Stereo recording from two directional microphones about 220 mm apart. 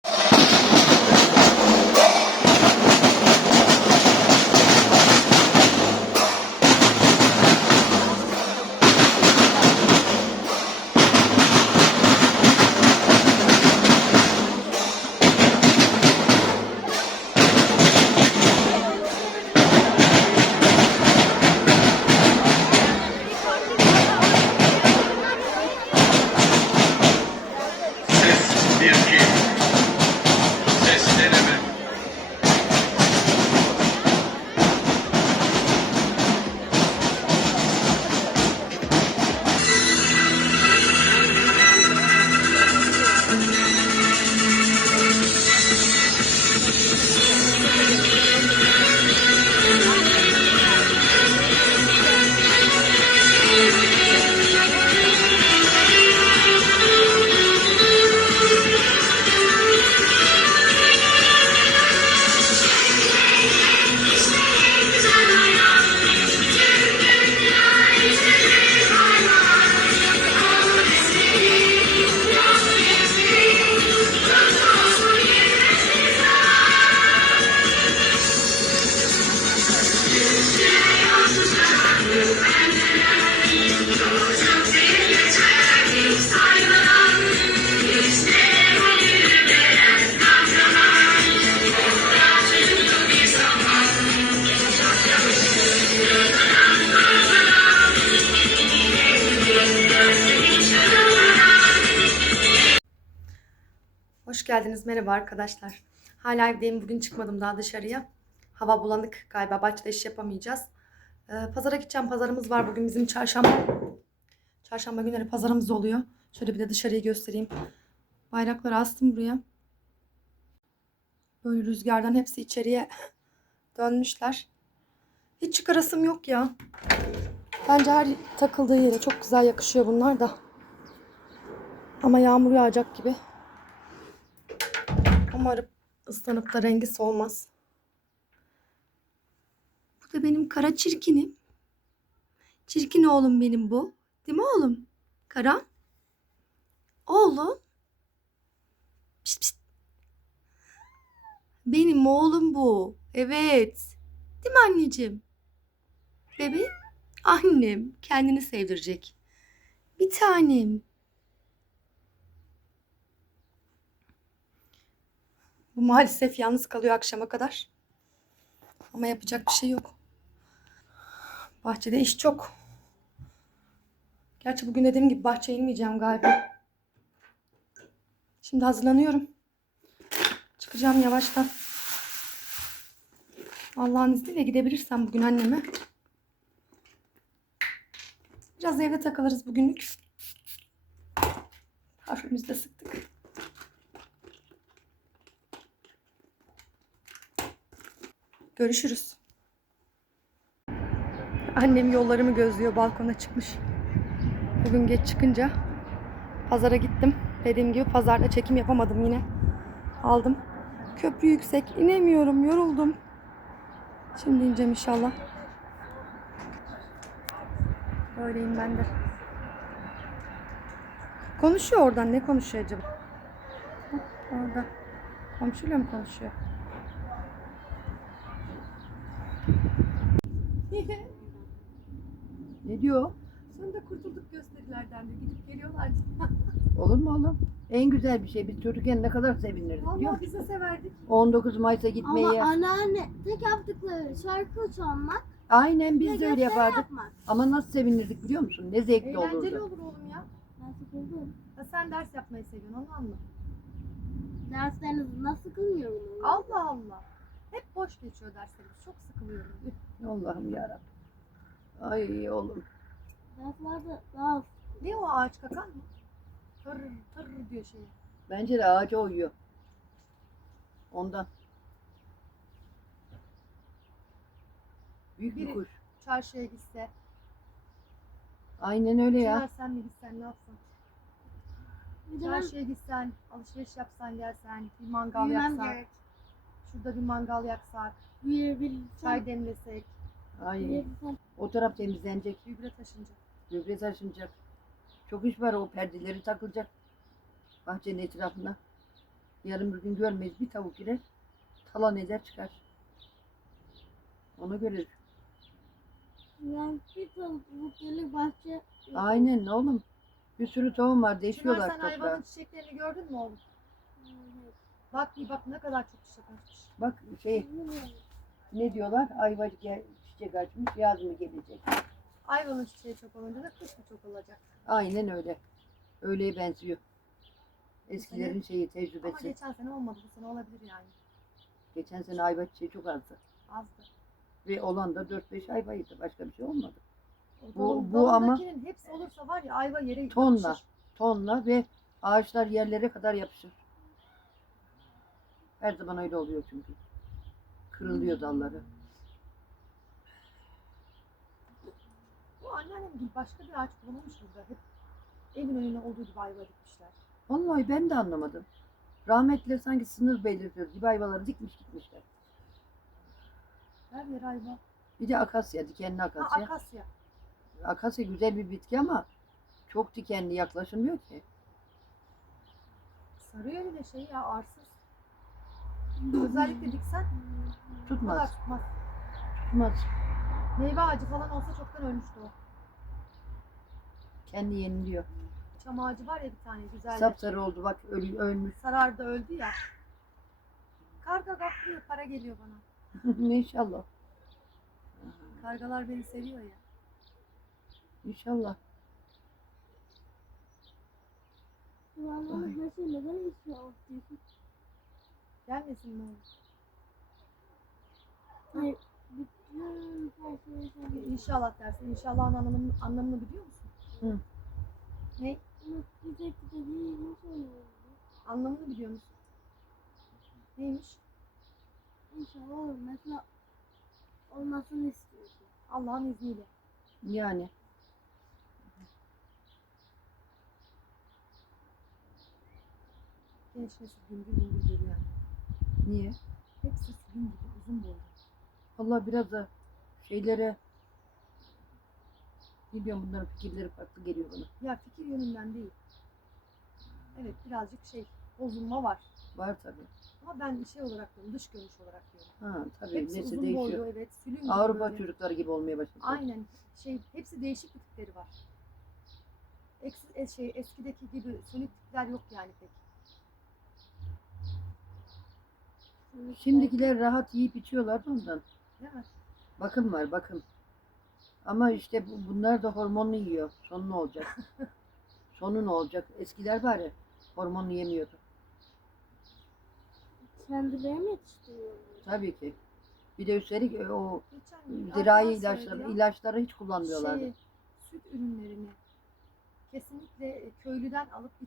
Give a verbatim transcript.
Hoş geldiniz. Merhaba arkadaşlar. Hala evdeyim. Bugün çıkmadım daha dışarıya. Hava bulanık. Galiba bahçede iş yapamayacağız. Ee, pazara gideceğim. Pazarımız var bugün bizim çarşamba. Çarşamba günleri pazarımız oluyor. Şöyle bir de dışarıyı göstereyim. Bayrakları astım buraya. Böyle rüzgardan hepsi içeriye dönmüşler. Hiç çıkarasım yok ya. Bence her takıldığı yere çok güzel yakışıyor bunlar da. Ama yağmur yağacak gibi. Umarım ıslanıp da rengi solmaz. Bu da benim kara çirkinim. Çirkin oğlum benim bu. Değil mi oğlum? Kara. Oğlum. Pişt pişt. Benim oğlum bu. Evet. Değil mi anneciğim? Bebeğim. Annem kendini sevdirecek. Bir tanem. Bu maalesef yalnız kalıyor akşama kadar. Ama yapacak bir şey yok. Bahçede iş çok. Gerçi bugün dediğim gibi bahçeye inmeyeceğim galiba. Şimdi hazırlanıyorum. Çıkacağım yavaştan. Allah'ın izniyle gidebilirsem bugün anneme. Biraz evde takılırız bugünlük. Parfümümüzü de sıktık. Görüşürüz. Annem yollarımı gözlüyor. Balkona çıkmış. Bugün geç çıkınca pazara gittim. Dediğim gibi pazarda çekim yapamadım yine. Aldım. Köprü yüksek. İnemiyorum. Yoruldum. Şimdi ineceğim inşallah. Öyleyim ben de. Konuşuyor oradan. Ne konuşuyor acaba? Orada. Komşuyla mı konuşuyor? Ne diyor? Sonunda kurtulduk gösterilerden de gidip geliyorlar. Olur mu oğlum? En güzel bir şey. Biz çocukken ne kadar sevinirdik. Vallahi biz de severdik. on dokuz Mayıs'a gitmeyi. Ama anneanne tek yaptıkları şarkı çalmak. Aynen biz de öyle yapardık. Yapmak. Ama nasıl sevinirdik biliyor musun? Ne zevkli Eğlenceli olurdu. Eğlenceli olur oğlum ya. Ben sıkıldım. Ha, sen ders yapmayı seviyorsun onu anla. Derslerinizden sıkılmıyorum. Allah Allah. Hep boş geçiyor derslerimiz. Çok sıkılıyorum. Allah'ım yarabbim. Ay oğlum. Raflarda raf. Ne o ağaç kakan mı? Tır tır diyor şey. Bence de ağaca uyuyor. Ondan. Büyük bir, bir kuş. Çarşıya gitse. Aynen öyle ya. Sen mi gitsen ne yapsan? Çarşıya gitsen, alışveriş yapsan gelsen, bir mangal Büyümem yapsak. Gerek. Şurada bir mangal yaksak. Bir çay demlesek. Aynen. O taraf temizlenecek. Gübre taşınacak. Gübre taşınacak. Çok iş var, o perdeleri takılacak. Bahçenin etrafına. Yarın bir gün görmeyiz, bir tavuk girer. Talan eder çıkar. Ona göre. Yani bir tavuk gelir bahçe. Aynen oğlum. Bir sürü tohum var, değişiyorlar toprağa. Sen hayvanın çiçeklerini gördün mü oğlum? Evet. Bak bir bak ne kadar çok çiçek açmış. Bak şey, ne diyorlar? Ayva çiçek açmış, yaz mı gelecek? Ayvanın çiçeği çok olunca da kış mı çok olacak? Aynen öyle. Öyleye benziyor. Eskilerin sene, şeyi, tecrübesi. Ama geçen sene olmadı, bu sene olabilir yani. Geçen sene ayva çiçeği çok azdı. Azdı. Ve olan da dört beş ayvaydı, başka bir şey olmadı. O bu bu ama hepsi olursa var ya ayva yere tonla, yapışır. Tonla ve ağaçlar yerlere kadar yapışır. Her zaman öyle oluyor çünkü. Kırılıyor hmm. dalları. Bu anneannem gibi başka bir ağaç bulamamış burada. Hep evin önüne olduğu gibi ayva dikmişler. Vallahi ben de anlamadım. Rahmetliler sanki sınır belirtiyor gibi ayvaları dikmiş gitmişler. Her yer ayva. Bir de akasya, dikenli akasya. Ha, akasya. Akasya güzel bir bitki ama çok dikenli, yaklaşılmıyor ki. Sarıyor bir de şey ya, arsız. Özellikle diksen tutmaz. tutmaz. Tutmaz. Meyve ağacı falan olsa çoktan ölmüştü o. Kendi yeniliyor. Çam ağacı var ya bir tane güzel. Sapsarı oldu bak, öl ölmüş. Sarardı, öldü ya. Karga kaplıyor, para geliyor bana. İnşallah. Kargalar beni seviyor ya. İnşallah. Vallahi nasıl neden istiyor? Gelmesin mi oğlum? Hayır. İnşallah dersin. İnşallah'ın anlamını, anlamını biliyor musun? Hı. Ne? Anlamını biliyor musun? Neymiş? İnşallah olur. Mesela olmasını istiyorsun. Allah'ın izniyle. Yani. Genç nesil gümbür gümbür geliyor yani. Niye? Hepsi sürün gibi uzun boylu. Allah biraz da şeylere, bilmiyorum, bunların fikirleri farklı geliyor bana. Ya fikir yönünden değil. Evet birazcık şey, bozulma var. Var tabii. Ama ben şey olarak diyorum, dış görünüş olarak diyorum. Ha tabii, hepsi uzun değişiyor. Boylu, evet, sülün gibi. Avrupa böyle çocukları gibi olmaya başladı. Aynen, şey, hepsi değişik bir tipleri var. Eksi, şey, eskideki gibi sönük tipler yok yani pek. Şimdikiler rahat yiyip içiyorlar da ondan. Değil mi? Bakım var, bakım. Ama işte bu, bunlar da hormonlu yiyor. Sonu ne olacak? Sonu ne olacak? Eskiler bari hormonlu yemiyordu. Kendileri mi yetiştiriyor? Tabii ki. Bir de üstelik o zirai ilaçları, ilaçları hiç kullanmıyorlardı. Şey, süt ürünlerini kesinlikle köylüden alıp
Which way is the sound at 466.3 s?
15° left (ahead or behind).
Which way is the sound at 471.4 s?
15° left (ahead or behind).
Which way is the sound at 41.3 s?
10° left (ahead or behind).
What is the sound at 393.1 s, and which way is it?
Speech, 20° left (ahead or behind).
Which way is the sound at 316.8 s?
20° left (ahead or behind).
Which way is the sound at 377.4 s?
15° left (ahead or behind).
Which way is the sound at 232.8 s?
15° left (ahead or behind).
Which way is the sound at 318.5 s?
30° left (ahead or behind).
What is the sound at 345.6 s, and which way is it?
Speech, 20° left (ahead or behind).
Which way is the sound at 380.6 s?
10° right (ahead or behind).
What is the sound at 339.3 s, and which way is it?
Speech, 10° right (ahead or behind).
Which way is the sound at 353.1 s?
10° right (ahead or behind).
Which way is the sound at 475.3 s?
20° left (ahead or behind).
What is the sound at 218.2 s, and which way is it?
A woman's voice, 10° right (ahead or behind).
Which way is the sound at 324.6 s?
20° left (ahead or behind).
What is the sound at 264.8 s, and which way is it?
A woman's voice, 10° right (ahead or behind).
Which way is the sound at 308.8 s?
20° left (ahead or behind).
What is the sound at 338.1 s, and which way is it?
Speech, 15° left (ahead or behind).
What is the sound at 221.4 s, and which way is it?
Speech, centre (ahead or behind).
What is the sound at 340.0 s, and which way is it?
Speech, 15° left (ahead or behind).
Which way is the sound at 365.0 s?
15° left (ahead or behind).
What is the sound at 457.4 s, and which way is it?
Speech, 10° right (ahead or behind).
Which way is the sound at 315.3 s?
10° right (ahead or behind).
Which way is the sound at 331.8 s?
15° left (ahead or behind).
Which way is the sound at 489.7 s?
10° right (ahead or behind).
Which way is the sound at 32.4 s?
Centre (ahead or behind).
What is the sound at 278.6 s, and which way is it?
Speech, 20° left (ahead or behind).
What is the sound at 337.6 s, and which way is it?
A man's voice, centre (ahead or behind).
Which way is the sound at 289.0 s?
10° right (ahead or behind).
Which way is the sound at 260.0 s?
15° left (ahead or behind).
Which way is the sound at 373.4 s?
10° right (ahead or behind).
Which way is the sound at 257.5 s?
10° right (ahead or behind).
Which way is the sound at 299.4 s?
15° left (ahead or behind).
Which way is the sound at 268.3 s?
20° left (ahead or behind).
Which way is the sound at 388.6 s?
10° right (ahead or behind).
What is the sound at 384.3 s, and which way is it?
Speech, 20° left (ahead or behind).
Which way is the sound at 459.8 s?
10° right (ahead or behind).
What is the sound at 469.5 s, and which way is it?
Speech, 15° left (ahead or behind).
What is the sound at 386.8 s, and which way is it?
Speech, 15° left (ahead or behind).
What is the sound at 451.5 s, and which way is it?
Speech, 40° right (ahead or behind).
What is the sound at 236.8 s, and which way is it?
A woman's voice, 15° left (ahead or behind).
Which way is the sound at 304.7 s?
15° left (ahead or behind).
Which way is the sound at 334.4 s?
15° left (ahead or behind).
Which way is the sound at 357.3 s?
15° left (ahead or behind).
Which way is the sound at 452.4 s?
20° left (ahead or behind).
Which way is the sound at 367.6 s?
15° left (ahead or behind).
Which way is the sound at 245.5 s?
20° left (ahead or behind).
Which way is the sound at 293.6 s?
15° left (ahead or behind).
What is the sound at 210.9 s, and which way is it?
Speech, centre (ahead or behind).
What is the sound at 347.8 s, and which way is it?
Speech, 20° left (ahead or behind).